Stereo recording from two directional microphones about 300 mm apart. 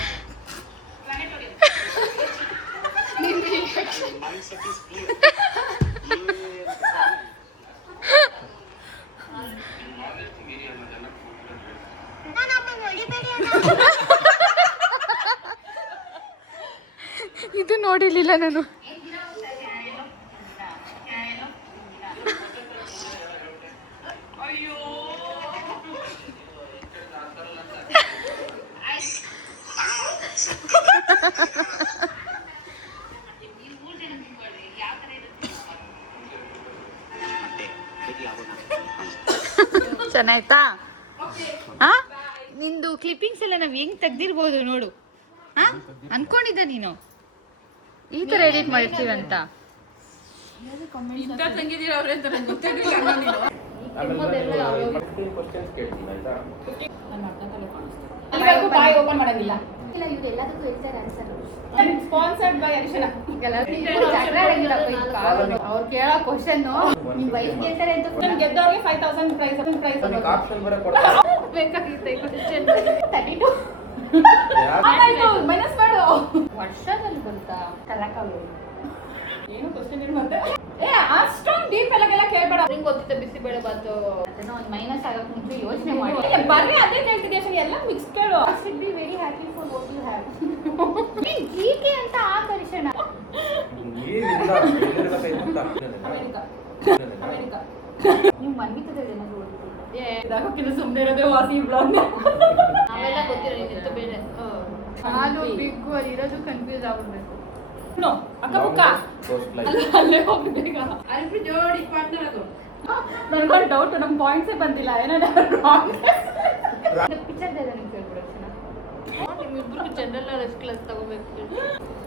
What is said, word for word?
ಇದು ನೋಡಿರ್ಲಿಲ್ಲ ನಾನು. ಚೆನ್ನಾಯ್ತಾ? ಹಾ, ನಿಂದು ಕ್ಲಿಪ್ಪಿಂಗ್ಸ್ ಎಲ್ಲ ನಾವ್ ಹೆಂಗ್ ತೆಗ್ದಿರ್ಬೋದು ನೋಡು. ಹಾ, ಅನ್ಕೊಂಡಿದ್ದ ನೀನು ಈ ತರ ಎಡಿಟ್ ಮಾಡಿರ್ತೀವಂತ? ಅವ್ರು ಕೇಳೋ question ಗೆದ್ದವ್ರಿಗೆ five thousand price price ಬೇಕಾಗಿತ್ತು. ತರ್ಟಿ ಟು ಮೈನಸ್ ಮಾಡು. ವರ್ಷದಲ್ಲಿ ಬಂತಾ ಕಲಾಕಾರು ಏನು ಕ್ವಶನ್ ಏನು ಮತ್ತೆ ಏ ಅಷ್ಟೊಂದು ಡೀಪ್ ಎಲ್ಲ ಕೇಳಬೇಡ. ನಿಂಗೆ ಗೊತ್ತಿತ್ತು ಬಿಸಿಬೇಳೆ ಬಾತು ಅದನ್ನ ಒಂದು ಮೈನಸ್ ಆಗಕ್ಕೆ ಮುಂಚೆ ಯೋಚನೆ ಮಾಡಿ. ಬರ್ರಿ ಅದೇ ಹೇಳ್ತಿದ್ದೆ, ಎಲ್ಲ ಮಿಕ್ಸ್ ಕೇಳು. I should be very happy for what you have. ನೀನು ಜೀಕೆ ಅಂತ ಆ ಕರಿಷಣ ಅಮೆರಿಕಾ ಅಮೆರಿಕಾ ನೀವು ಮನ್ವಿತದಲ್ಲಿ ಏನಾದ್ರು ಓದಿದ್ದೀರಿ? ಏ ಇದಾಗೋಕ್ಕಿಂತ ಸುಮ್ಮನೆ ಇರೋದೇ ವಾಸಿ ಬ್ಲಾಗ್. ನಾವೆಲ್ಲ ಗೊತ್ತಿರೋ ನಿಂತ ಬೇರೆ ಹಾಲು ಬಿಗ್ಗು ಅಲ್ಲಿರೋದು ಕನ್ಫ್ಯೂಸ್ ಆಗ್ಬಿಡ್ಬೇಕು. ಅಕ್ಕ ಬುಕ್ಕ ಅಲ್ಲೇ ಹೋಗ್ಬೇಕ ಅಲ್ಪಿ ಜೋಡಿ ಪಾರ್ಟ್ನರ್ ಅದು. ನನಗೊಂದು ಡೌಟ್, ನಮ್ಮ ಪಾಯಿಂಟ್ಸೇ ಬಂದಿಲ್ಲ. ಏನಾದ್ರು ರಾಂಗ್ ಪಿಕ್ಚರ್ ಇದೆ ನಿಮ್ಗೆ ಹೇಳ್ಬಿಡೋಣ. ನಿಮ್ಮಿಬ್ರು ಜನರಲ್ ನಾಲೆಜ್ ಕ್ಲಾಸ್ ತಗೋಬೇಕು.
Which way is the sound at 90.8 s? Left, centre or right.
Centre.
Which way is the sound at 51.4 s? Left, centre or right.
Left.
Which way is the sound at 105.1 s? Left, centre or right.
Centre.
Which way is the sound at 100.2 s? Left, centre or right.
Centre.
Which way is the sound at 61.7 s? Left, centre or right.
Centre.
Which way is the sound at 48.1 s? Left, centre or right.
Centre.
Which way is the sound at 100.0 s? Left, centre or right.
Centre.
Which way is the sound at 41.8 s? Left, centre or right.
Centre.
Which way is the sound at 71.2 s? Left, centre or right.
Centre.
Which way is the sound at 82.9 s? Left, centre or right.
Centre.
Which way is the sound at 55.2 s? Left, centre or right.
Centre.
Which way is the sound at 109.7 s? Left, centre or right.
Centre.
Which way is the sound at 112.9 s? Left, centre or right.
Centre.